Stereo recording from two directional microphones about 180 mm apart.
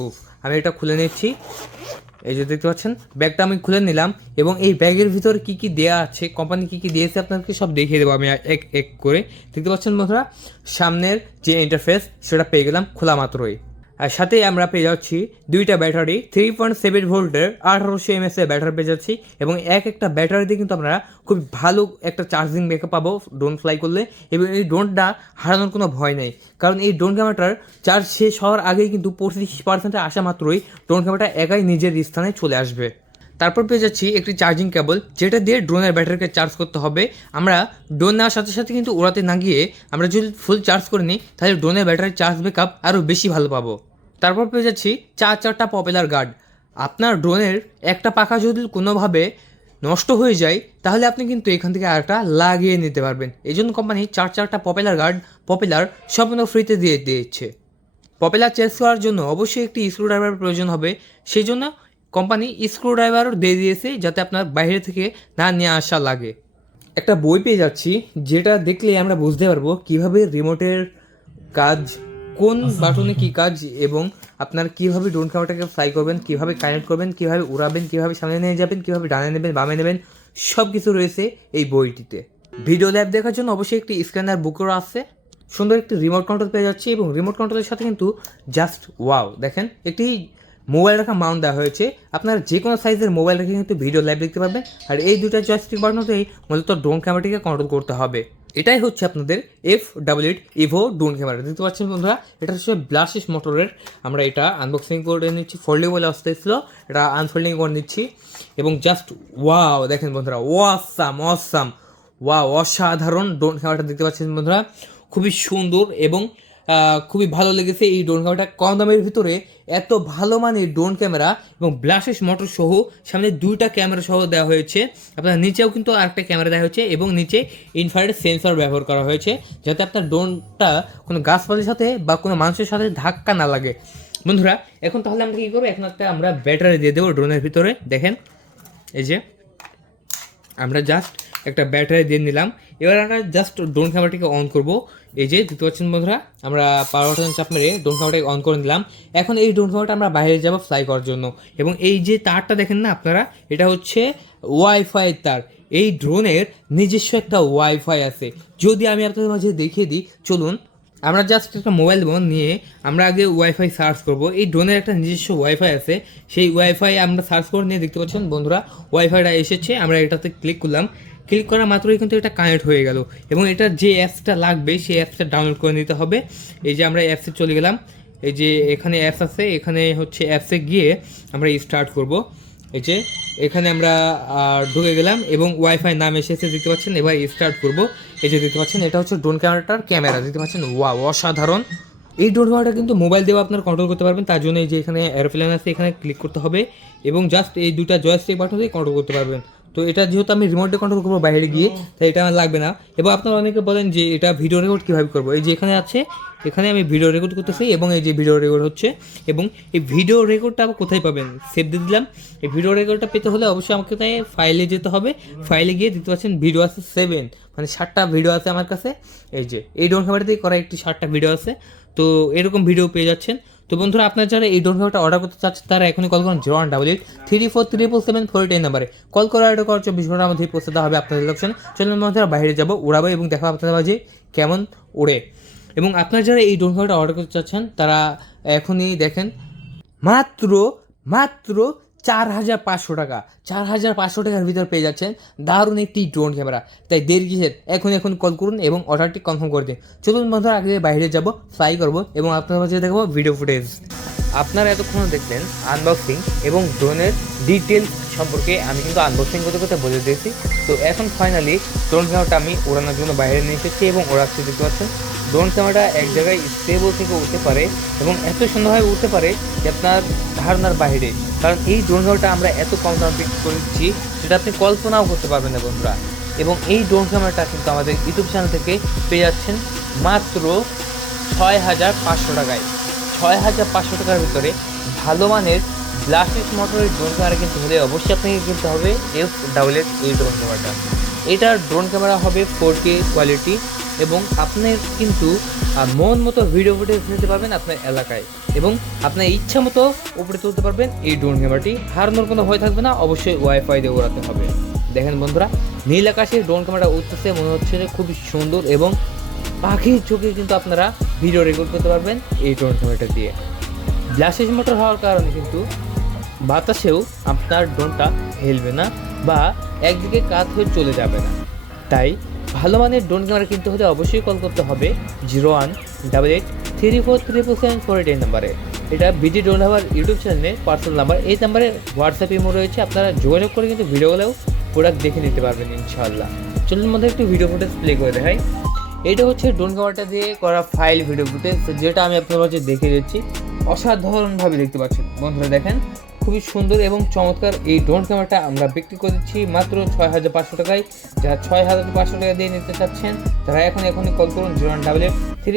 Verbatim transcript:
আমি এটা খুলে নিচ্ছি। এই যে দেখতে পাচ্ছেন ব্যাগটা আমি খুলে নিলাম এবং এই ব্যাগের ভিতরে কী কী দেওয়া আছে, কোম্পানি কী কী দিয়েছে আপনাদেরকে সব দেখিয়ে দেবো আমি এক এক করে। দেখতে পাচ্ছেন বন্ধুরা সামনের যে ইন্টারফেস সেটা পেয়ে গেলাম খোলা মাত্রই। আর সাথে আমরা পেয়ে যাচ্ছি দুইটা ব্যাটারি, থ্রি পয়েন্ট সেভেন ভোল্টের আঠারোশো এমএস এর ব্যাটারি পেয়ে যাচ্ছি এবং এক একটা ব্যাটারিতে কিন্তু আমরা খুব ভালো একটা চার্জিং ব্যাকআপ পাবো ড্রোন ফ্লাই করলে। এবং এই ড্রোনটা হারানোর কোনো ভয় নেই, কারণ এই ড্রোন ক্যামেরাটার চার্জ শেষ হওয়ার আগেই কিন্তু পঁচিশ পার্সেন্টে আসা মাত্রই ড্রোন ক্যামেরাটা একাই নিজের স্থানে চলে আসবে। তারপর পেয়ে যাচ্ছি একটি চার্জিং কেবল, যেটা দিয়ে ড্রোনের ব্যাটারিকে চার্জ করতে হবে। আমরা ড্রোন নেওয়ার সাথে সাথে কিন্তু ওড়াতে না গিয়ে আমরা যদি ফুল চার্জ করে নিই তাহলে ড্রোনের ব্যাটারির চার্জ ব্যাকআপ আরও বেশি ভালো পাবো। তারপর পেয়ে যাচ্ছি চার চারটা পপুলার গার্ড। আপনার ড্রোনের একটা পাখা যদি কোনোভাবে নষ্ট হয়ে যায় তাহলে আপনি কিন্তু এখান থেকে আরেকটা লাগিয়ে নিতে পারবেন। এই জন্য কোম্পানি চার চারটা পপুলার গার্ড পপুলার সম্পূর্ণ ফ্রিতে দিয়ে দিয়েছে। পপুলার চেঞ্জ করার জন্য অবশ্যই একটি স্ক্রুড্রাইভার প্রয়োজন হবে, সেই জন্য কোম্পানি স্ক্রুড্রাইভারও দিয়ে দিয়েছে যাতে আপনার বাইরে থেকে না নিয়ে আসা লাগে। একটা বই পেয়ে যাচ্ছি যেটা দেখলে আমরা বুঝতে পারবো কীভাবে রিমোটের কাজ, কোন বাটনে কী কাজ এবং আপনার কীভাবে ড্রোন ক্যামেরাটাকে ফ্লাই করবেন, কীভাবে কানেক্ট করবেন, কীভাবে উড়াবেন, কীভাবে সামনে নিয়ে যাবেন, কীভাবে ডানে নেবেন বামে নেবেন, সব কিছু রয়েছে এই বইটিতে। ভিডিও ল্যাব দেখার জন্য অবশ্যই একটি স্ক্যানার বুক করা আছে, সুন্দর একটি রিমোট কন্ট্রোল পেয়ে যাচ্ছি এবং রিমোট কন্ট্রোলের সাথে কিন্তু জাস্ট ওয়াও দেখেন একটি মোবাইল রাখা মাউন্ট দেওয়া হয়েছে। আপনারা যে কোনো সাইজের মোবাইল রেখে কিন্তু ভিডিও লাইভ দেখতে পারবেন। আর এই দুইটা জয়স্টিক বাটনতেই মূলত ড্রোন ক্যামেরাটিকে কন্ট্রোল করতে হবে। এটাই হচ্ছে আপনাদের F double eight Ivo drone camera. দেখতে পাচ্ছেন বন্ধুরা এটা হচ্ছে ব্লাশিস মোটরের। আমরা এটা আনবক্সিং করে নিচ্ছি, ফোল্ডেবল আসতেছিল, এটা আনফোল্ডিং করে নিচ্ছি এবং জাস্ট ওয়াও দেখেন বন্ধুরা, ওয়াসাম অসাম ওয়াও অসাধারণ ড্রোন ক্যামেরাটা দেখতে পাচ্ছেন বন্ধুরা, খুবই সুন্দর এবং খুবই ভালো লেগেছে এই ড্রোন ক্যামেরাটা। কম দামের ভিতরে এত ভালো মানের ড্রোন ক্যামেরা এবং ব্লাশিস মোটর সহ সামনে দুইটা ক্যামেরা সহ দেওয়া হয়েছে। আপনার নিচেও কিন্তু আরেকটা ক্যামেরা দেওয়া হয়েছে এবং নিচে ইনফ্রারেড সেন্সর ব্যবহার করা হয়েছে যাতে আপনার ড্রোনটা কোনো গাছপালার সাথে বা কোনো মানুষের সাথে ধাক্কা না লাগে। বন্ধুরা এখন তাহলে আমরা কী করবো, এখন একটা আমরা ব্যাটারি দিয়ে দেবো ড্রোনের ভিতরে। দেখেন এই যে আমরা জাস্ট একটা ব্যাটারি দিয়ে নিলাম। এবার আমরা জাস্ট ড্রোন ক্যামেরাটিকে অন করব। এই যে দেখতে পাচ্ছেন বন্ধুরা আমরা পাওয়ার বাটন চাপ মেরে ড্রোন ক্যামেরাটাকে অন করে নিলাম। এখন এই ড্রোন ক্যামেরাটা আমরা বাইরে যাব ফ্লাই করার জন্য এবং এই যে তারটা দেখেন না আপনারা, এটা হচ্ছে ওয়াইফাই তার। এই ড্রোনের নিজস্ব একটা ওয়াইফাই আছে, যদি আমি আপনাদের মাঝে দেখিয়ে দিই চলুন। আমরা জাস্ট একটা মোবাইল ফোন নিয়ে আমরা আগে ওয়াইফাই সার্চ করব। এই ড্রোনের একটা নিজস্ব ওয়াইফাই আছে, সেই ওয়াইফাই আমরা সার্চ করে নিয়ে দেখতে পাচ্ছেন বন্ধুরা ওয়াইফাইটা এসেছে। আমরা এটাতে ক্লিক করলাম, ক্লিক করা মাত্রই কিন্তু এটা কানেক্ট হয়ে গেল এবং এটা যে অ্যাপসটা লাগবে সেই অ্যাপসটা ডাউনলোড করে নিতে হবে। এই যে আমরা অ্যাপসে চলে গেলাম, এই যে এখানে অ্যাপস আছে, এখানে হচ্ছে অ্যাপসে গিয়ে আমরা স্টার্ট করব। এই যে এখানে আমরা ঢুকে গেলাম এবং ওয়াইফাই নাম এসেছে দেখতে পাচ্ছেন। এবার স্টার্ট করব। এই যে দেখতে পাচ্ছেন এটা হচ্ছে ড্রোন ক্যামেরাটার ক্যামেরা দেখতে পাচ্ছেন। ওয়াও অসাধারণ। এই ড্রোন ক্যামেরাটা কিন্তু মোবাইল দিয়েও আপনারা কন্ট্রোল করতে পারবেন। তার জন্য এই যে এখানে এরোপ্লেন আছে এখানে ক্লিক করতে হবে এবং জাস্ট এই দুটা জয়স্টিক বাটন দিয়ে কন্ট্রোল করতে পারবেন। তো এটা যেহেতু আমি রিমোটে কন্ট্রোল করবো বাইরে গিয়ে, তাই এটা আমার লাগবে না। এবং আপনারা অনেকে বলেন যে এটা ভিডিও রেকর্ড কীভাবে করবো। এই যে এখানে আছে, এখানে আমি ভিডিও রেকর্ড করতেছি এবং এই যে ভিডিও রেকর্ড হচ্ছে এবং এই ভিডিও রেকর্ডটা আবার কোথায় পাবেন, সেভ দিয়ে দিলাম। এই ভিডিও রেকর্ডটা পেতে হলে অবশ্যই আমাকে তাই ফাইলে যেতে হবে। ফাইলে গিয়ে দেখতে পাচ্ছেন ভিডিও আছে সেভেন, মানে ষাটটা ভিডিও আছে আমার কাছে। এই যে এই ড্রোন ক্যামেরাতেই করা একটি ষাটটা ভিডিও আছে। তো এরকম ভিডিও পেয়ে যাচ্ছেন। তো বন্ধুরা আপনারা যারা এই ড্রোন ক্যামেরাটা অর্ডার করতে চাচ্ছেন তারা এখনই কল করুন zero one double eight three four triple seven four eight এই নাম্বারে কল করে অর্ডার করার চব্বিশ ঘন্টার মধ্যেই পৌঁছে দেওয়া হবে আপনাদের লোকেশনে। চলুন মধ্যে বাইরে যাবো, উড়াবো এবং দেখা আপনাদের মাঝে কেমন ওড়ে। এবং আপনারা যারা এই ড্রোন ক্যামেরাটা অর্ডার করতে চাচ্ছেন তারা এখনই দেখেন মাত্র মাত্র চার হাজার পাঁচশো টাকা চার হাজার পাঁচশো টাকার ভিতরে পেয়ে যাচ্ছেন দারুণ একটি ড্রোন ক্যামেরা। তাই দেরি কিসের, এখন এখন কল করুন এবং অর্ডারটি কনফার্ম করে দিন। চলুন বন্ধুরা আগে বাইরে যাব, ফ্লাই করবো এবং আপনার কাছে দেখাবো ভিডিও ফুটেজ। আপনারা এতক্ষণ দেখলেন আনবক্সিং এবং ড্রোনের ডিটেলস সম্পর্কে আমি কিন্তু আনবক্সিং করতে করতে বলে দিয়েছি। তো এখন ফাইনালি ড্রোন ক্যামেরাটা আমি ওড়ানোর জন্য বাইরে নিয়ে এসেছি এবং ওড়াচ্ছি দেখতে পাচ্ছেন। ড্রোন ক্যামেরাটা এক জায়গায় স্টেবল থেকে উঠতে পারে এবং এত সুন্দরভাবে উঠতে পারে যে আপনার ধারণার বাইরে। কারণ এই ড্রোন ক্যামেরাটা আমরা এত কম দাম বিক্রি করেছি সেটা আপনি কল্পনাও করতে পারবেন না বন্ধুরা। এবং এই ড্রোন ক্যামেরাটা কিন্তু আমাদের ইউটিউব চ্যানেল থেকে পেয়ে যাচ্ছেন মাত্র ছয় হাজার পাঁচশো টাকায়। ছয় হাজার পাঁচশো টাকার ভিতরে ভালো মানের ব্লাস্টিস মোটরের ড্রোন ক্যামেরা কিন্তু হলে অবশ্যই আপনাকে কিনতে হবে এফ ডাবল এইট এই ড্রোন ক্যামেরাটা। এটার ড্রোন ক্যামেরা হবে ফোর কে কোয়ালিটি এবং আপনি কিন্তু মন মতো ভিডিও ফুটেজ নিতে পারবেন আপনার এলাকায় এবং আপনার ইচ্ছা মতো উপরে তুলতে পারবেন এই ড্রোন ক্যামেরাটি। হারানোর কোনো ভয় থাকবে না, অবশ্যই ওয়াইফাই দিয়ে ওড়াতে হবে। দেখেন বন্ধুরা নীল আকাশে ড্রোন ক্যামেরা উঠতেছে, মনে হচ্ছে যে খুবই সুন্দর এবং পাখির চোখে কিন্তু আপনারা ভিডিও রেকর্ড করতে পারবেন এই ড্রোন ক্যামেরাটা দিয়ে। ব্লাস্টিস মোটর হওয়ার কারণে কিন্তু বাতাসেও আপনার ড্রোনটা হেলবে না বা একদিকে কাত হয়ে চলে যাবে না। তাই ভালো মানের ড্রোন ক্যামেরা কিনতে হলে অবশ্যই কল করতে হবে zero one double eight three four triple seven four eight এই নাম্বারে। এটা বিজি ড্রোন লাভার ইউটিউব চ্যানেলের পার্সোনাল নাম্বার। এই নাম্বারে হোয়াটসঅ্যাপ ইমো রয়েছে, আপনারা যোগাযোগ করে কিন্তু ভিডিওগুলোও প্রোডাক্ট দেখে নিতে পারবেন ইনশাআল্লাহ। চলুন মধ্যে একটু ভিডিও ফুটেজ প্লে করে দেখাই। এটা হচ্ছে ড্রোন ক্যামেরাটা দিয়ে করা ফাইল ভিডিও ফুটেজ, যেটা আমি আপনার কাছে দেখে দিচ্ছি। অসাধারণভাবে দেখতে পাচ্ছেন বন্ধুরা, দেখেন খুবই সুন্দর এবং চমৎকার এই ড্রোন ক্যামেরাটা আমরা বিক্রি করে দিচ্ছি মাত্র ছয় হাজার পাঁচশো টাকায়। যারা ছয় হাজার পাঁচশো টাকা দিয়ে নিতে চাচ্ছেন তারা এখন এখনই কল করুন zero one double eight three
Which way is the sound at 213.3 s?
25° left (ahead or behind).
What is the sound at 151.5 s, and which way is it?
Speech, 45° left (ahead or behind).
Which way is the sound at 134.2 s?
60° left (ahead or behind).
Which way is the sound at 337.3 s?
40° right (ahead or behind).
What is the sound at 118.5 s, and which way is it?
Speech, 20° left (ahead or behind).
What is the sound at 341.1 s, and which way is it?
Music, centre (ahead or behind).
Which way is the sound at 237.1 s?
30° left (ahead or behind).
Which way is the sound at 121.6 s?
45° left (ahead or behind).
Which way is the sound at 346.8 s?
45° right (ahead or behind).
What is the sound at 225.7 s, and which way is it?
Speech, 35° left (ahead or behind).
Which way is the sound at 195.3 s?
45° left (ahead or behind).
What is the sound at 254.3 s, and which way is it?
Speech, 35° right (ahead or behind).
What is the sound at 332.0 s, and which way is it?
Speech, 55° right (ahead or behind).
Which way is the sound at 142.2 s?
50° left (ahead or behind).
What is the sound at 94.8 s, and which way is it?
Speech, 20° left (ahead or behind).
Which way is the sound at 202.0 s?
35° left (ahead or behind).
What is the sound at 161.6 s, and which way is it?
Speech, 45° left (ahead or behind).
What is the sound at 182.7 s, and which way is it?
Speech, 30° left (ahead or behind).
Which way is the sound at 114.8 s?
55° left (ahead or behind).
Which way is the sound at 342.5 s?
Centre (ahead or behind).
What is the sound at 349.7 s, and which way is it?
Speech, 60° right (ahead or behind).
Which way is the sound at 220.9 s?
40° left (ahead or behind).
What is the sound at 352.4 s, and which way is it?
Music, centre (ahead or behind).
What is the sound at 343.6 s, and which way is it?
Speech, 55° right (ahead or behind).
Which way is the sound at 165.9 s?
45° left (ahead or behind).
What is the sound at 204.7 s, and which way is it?
Speech, 20° left (ahead or behind).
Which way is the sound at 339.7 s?
20° right (ahead or behind).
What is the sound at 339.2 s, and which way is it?
Speech, 40° right (ahead or behind).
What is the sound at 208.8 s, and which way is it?
A man's voice, 40° left (ahead or behind).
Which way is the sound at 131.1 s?
15° left (ahead or behind).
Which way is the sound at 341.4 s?
15° right (ahead or behind).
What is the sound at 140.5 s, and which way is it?
Speech, 50° left (ahead or behind).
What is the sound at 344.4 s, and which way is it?
Music, 55° right (ahead or behind).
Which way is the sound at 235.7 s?
50° left (ahead or behind).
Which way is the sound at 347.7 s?
55° right (ahead or behind).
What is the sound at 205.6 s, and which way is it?
A man's voice, 40° left (ahead or behind).